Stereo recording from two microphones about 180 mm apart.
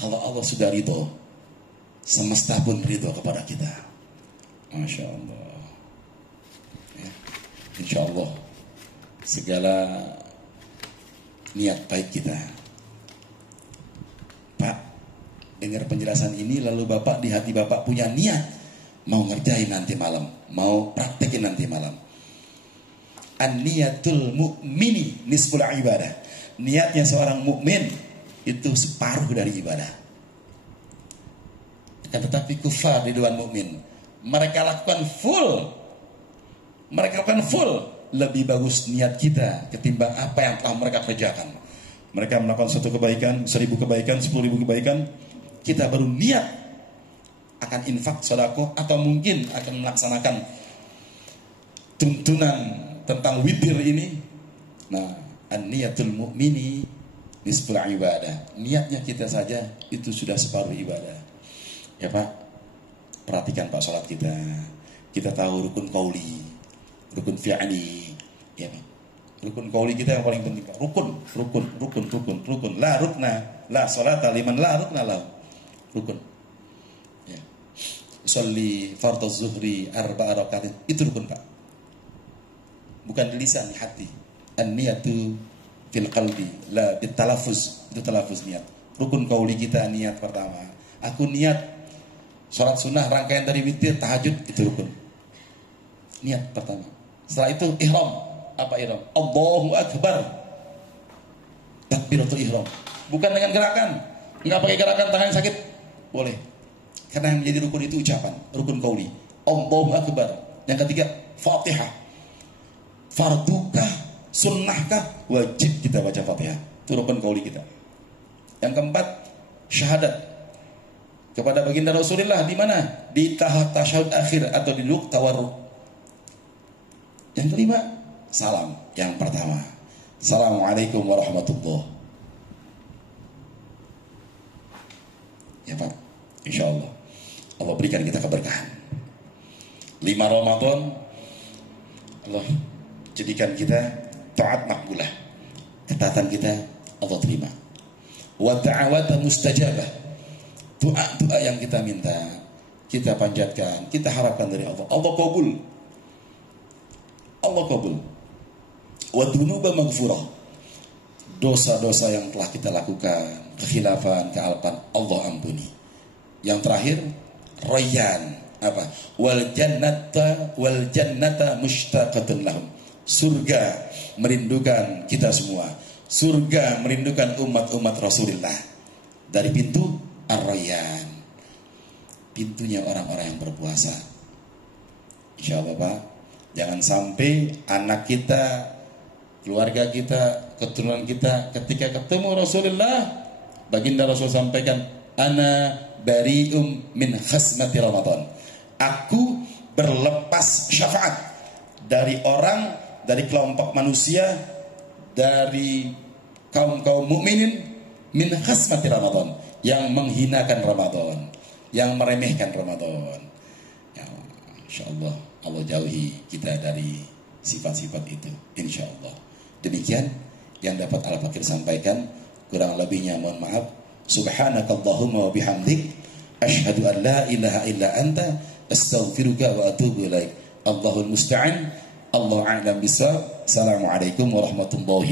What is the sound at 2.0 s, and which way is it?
A man's voice, 50° right (ahead or behind).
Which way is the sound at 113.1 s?
50° right (ahead or behind).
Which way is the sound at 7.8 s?
50° right (ahead or behind).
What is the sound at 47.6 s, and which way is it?
A man's voice, 50° right (ahead or behind).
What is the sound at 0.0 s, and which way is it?
A man's voice, 50° right (ahead or behind).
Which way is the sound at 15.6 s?
50° right (ahead or behind).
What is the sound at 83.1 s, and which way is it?
Speech, 50° right (ahead or behind).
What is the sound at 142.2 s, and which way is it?
A man's voice, 55° right (ahead or behind).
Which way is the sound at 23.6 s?
50° right (ahead or behind).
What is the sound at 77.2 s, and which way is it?
Speech, 50° right (ahead or behind).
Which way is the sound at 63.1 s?
50° right (ahead or behind).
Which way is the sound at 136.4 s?
50° right (ahead or behind).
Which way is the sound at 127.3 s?
50° right (ahead or behind).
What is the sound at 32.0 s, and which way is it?
A man's voice, 50° right (ahead or behind).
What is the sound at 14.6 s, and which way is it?
Dog, 55° right (ahead or behind).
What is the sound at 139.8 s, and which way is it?
A man's voice, 50° right (ahead or behind).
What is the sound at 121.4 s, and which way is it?
A man's voice, 50° right (ahead or behind).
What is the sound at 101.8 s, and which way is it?
A man's voice, 50° right (ahead or behind).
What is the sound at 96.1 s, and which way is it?
Speech, 50° right (ahead or behind).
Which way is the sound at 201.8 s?
50° right (ahead or behind).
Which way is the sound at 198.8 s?
50° right (ahead or behind).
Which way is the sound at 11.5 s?
50° right (ahead or behind).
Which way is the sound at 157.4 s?
50° right (ahead or behind).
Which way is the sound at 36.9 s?
55° right (ahead or behind).